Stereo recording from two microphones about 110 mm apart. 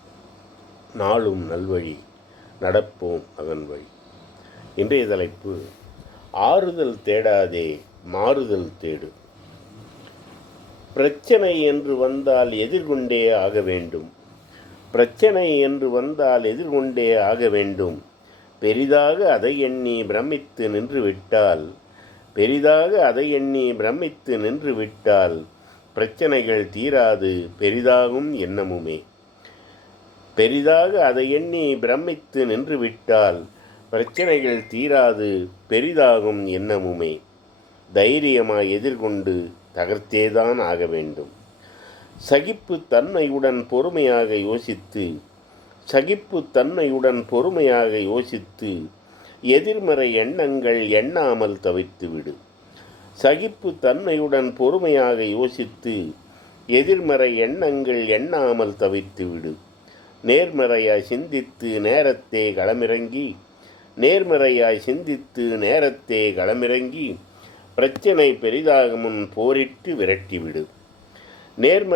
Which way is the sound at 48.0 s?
40° left (ahead or behind).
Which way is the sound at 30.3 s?
40° left (ahead or behind).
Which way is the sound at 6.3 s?
45° left (ahead or behind).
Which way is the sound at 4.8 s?
40° left (ahead or behind).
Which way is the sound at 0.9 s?
35° left (ahead or behind).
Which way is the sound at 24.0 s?
40° left (ahead or behind).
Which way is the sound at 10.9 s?
45° left (ahead or behind).